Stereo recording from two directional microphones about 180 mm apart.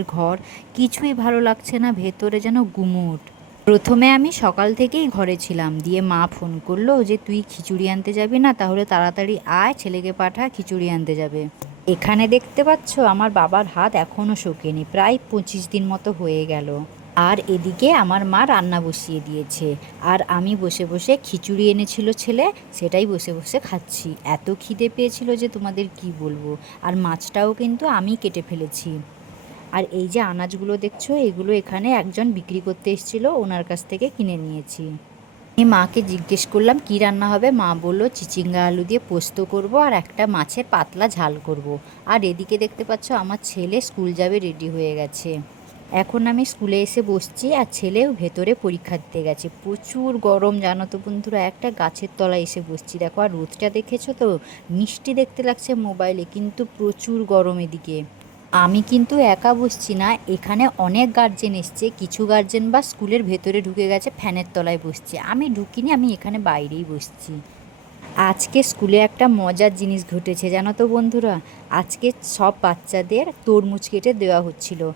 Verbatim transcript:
ঘর কিছুই ভালো লাগছে না, ভেতরে যেন গুমুট। প্রথমে আমি সকাল থেকেই ঘরে ছিলাম, দিয়ে মা ফোন করলো যে তুই খিচুড়ি আনতে যাবি না, তাহলে তাড়াতাড়ি আয়, ছেলেকে পাঠা, খিচুড়ি আনতে যাবে। এখানে দেখতে পাচ্ছ আমার বাবার হাত এখনও শোকেনি, প্রায় পঁচিশ দিন মতো হয়ে গেল। আর এদিকে আমার মা রান্না বসিয়ে দিয়েছে, আর আমি বসে বসে খিচুড়ি এনেছিল ছেলে, সেটাই বসে বসে খাচ্ছি। এত খিদে পেয়েছিল যে তোমাদের কি বলবো। আর মাছটাও কিন্তু আমি কেটে ফেলেছি। আর এই যে আনাজগুলো দেখছো, এগুলো এখানে একজন বিক্রি করতে এসেছিলো, ওনার কাছ থেকে কিনে নিয়েছি। আমি মাকে জিজ্ঞেস করলাম কি রান্না হবে, মা বললো চিচিঙ্গা আলু দিয়ে পোস্ত করব আর একটা মাছের পাতলা ঝাল করব। আর এদিকে দেখতে পাচ্ছ আমার ছেলে স্কুল যাবে, রেডি হয়ে গেছে। এখন আমি স্কুলে এসে বসছি, আর ছেলেও ভেতরে পরীক্ষা দিতে গেছে। প্রচুর গরম জানো তো বন্ধুরা, একটা গাছের তলায় এসে বসছি। দেখো আর রোদটা দেখেছো তো, মিষ্টি দেখতে লাগছে মোবাইলে, কিন্তু প্রচুর গরম এদিকে। আমি কিন্তু একা বসছি না, এখানে অনেক গার্জেন এসছে। কিছু গার্জেন বা স্কুলের ভেতরে ঢুকে গেছে, ফ্যানের তলায় বসছে। আমি ঢুকিনি, আমি এখানে বাইরেই বসছি। আজকে স্কুলে একটা মজার জিনিস ঘটেছে জানো তো বন্ধুরা, আজকে সব বাচ্চাদের তরমুজ কেটে দেওয়া হচ্ছিল।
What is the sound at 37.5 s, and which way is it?
A woman's voice, 55° right (ahead or behind).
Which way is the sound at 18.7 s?
55° right (ahead or behind).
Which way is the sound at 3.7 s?
55° right (ahead or behind).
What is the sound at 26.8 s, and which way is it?
Speech, 60° right (ahead or behind).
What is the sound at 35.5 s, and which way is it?
Speech, 60° right (ahead or behind).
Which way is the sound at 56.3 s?
45° right (ahead or behind).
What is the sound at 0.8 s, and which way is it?
Speech, 70° right (ahead or behind).